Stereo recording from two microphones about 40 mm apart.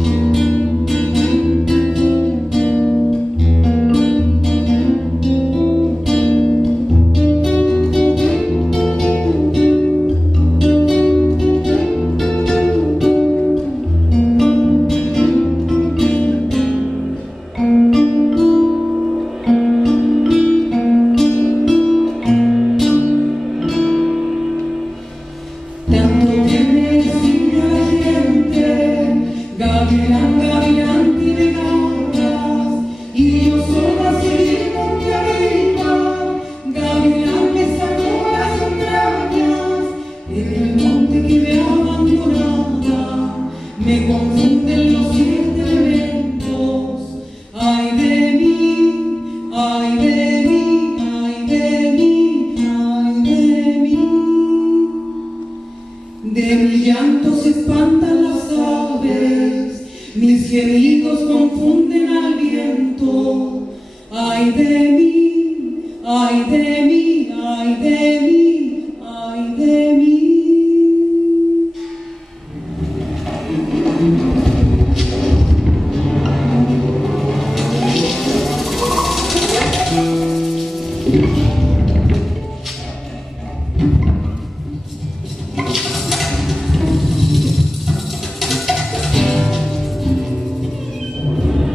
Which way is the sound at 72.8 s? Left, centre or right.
Centre.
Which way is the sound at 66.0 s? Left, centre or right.
Centre.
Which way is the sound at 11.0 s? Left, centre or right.
Centre.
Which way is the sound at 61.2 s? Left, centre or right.
Centre.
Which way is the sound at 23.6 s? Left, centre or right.
Centre.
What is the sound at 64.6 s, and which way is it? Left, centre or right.
Singing, centre.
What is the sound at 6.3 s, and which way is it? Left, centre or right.
Music, centre.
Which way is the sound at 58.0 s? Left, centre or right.
Centre.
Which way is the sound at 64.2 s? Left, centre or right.
Centre.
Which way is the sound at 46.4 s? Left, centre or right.
Centre.